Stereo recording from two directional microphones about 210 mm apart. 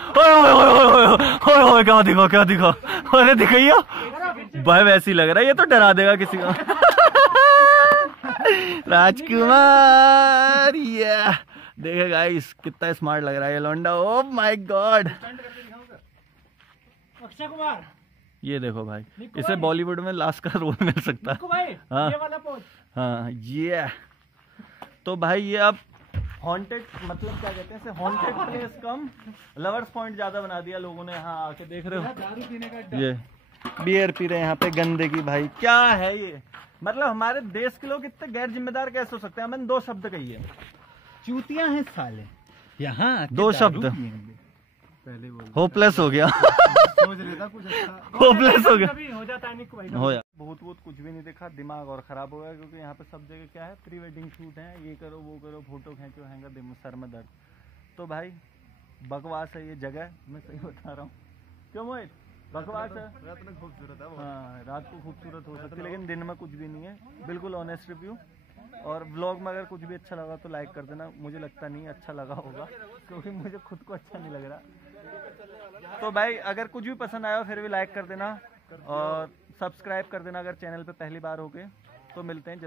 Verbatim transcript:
ओए ओए ओए ओए ओए क्या दिखो क्या दिखो, अरे दिखाइयो भाई वैसे ही लग रहा है, ये तो डरा देगा किसी को। राजकुमार ये देखे गाइस कितना स्मार्ट लग रहा है ये लौंडा। Oh my God Akshay Kumar, ये देखो भाई इसे बॉलीवुड में लास्ट का रोल मिल सकता है। हाँ ये वाला पोज, हाँ ये तो भाई ये अब हॉन्टेड मतलब क्या कहते हैं, हॉन्टेड प्लेस कम लवर्स पॉइंट ज्यादा बना दिया लोगों ने। यहाँ आके देख रहे हो दारू पीने का, ये बियर पी रहे हैं यहाँ पे गंदगी। भाई क्या है ये, मतलब हमारे देश के लोग इतने गैर जिम्मेदार कैसे हो सकते हैं। मैंने दो शब्द कही है, चूतियां हैं साले यहाँ, दो शब्द पहले होपलेस हो गया। सोच लेता कुछ अच्छा, होपलेस हो गया हो जाता है भाई हो जा। बहुत बहुत कुछ भी नहीं देखा, दिमाग और खराब हो गया क्योंकि यहाँ पे सब जगह क्या है प्री वेडिंग शूट है, ये करो वो करो, फोटो खींचो, हैंगा सर में दर्द। तो भाई बकवास है ये जगह, मैं सही बता रहा हूँ। क्यों मोहित बकवास है, रात में खूबसूरत है। हाँ रात को खूबसूरत हो सकती है लेकिन दिन में कुछ भी नहीं है, बिल्कुल ऑनेस्ट रिव्यू। और व्लॉग में अगर कुछ भी अच्छा लगा तो लाइक कर देना, मुझे लगता नहीं अच्छा लगा होगा क्योंकि मुझे खुद को अच्छा नहीं लग रहा। तो भाई अगर कुछ भी पसंद आया फिर भी लाइक कर देना और सब्सक्राइब कर देना अगर चैनल पे पहली बार हो गए। तो मिलते हैं।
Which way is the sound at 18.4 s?
10° right (ahead or behind).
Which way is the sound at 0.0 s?
10° right (ahead or behind).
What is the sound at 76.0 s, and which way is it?
A man's voice, 10° left (ahead or behind).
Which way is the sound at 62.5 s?
10° left (ahead or behind).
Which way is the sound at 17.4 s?
35° left (ahead or behind).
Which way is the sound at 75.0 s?
30° right (ahead or behind).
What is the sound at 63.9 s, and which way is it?
Speech, 20° left (ahead or behind).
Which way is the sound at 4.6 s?
15° right (ahead or behind).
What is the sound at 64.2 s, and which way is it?
A man's voice, 10° left (ahead or behind).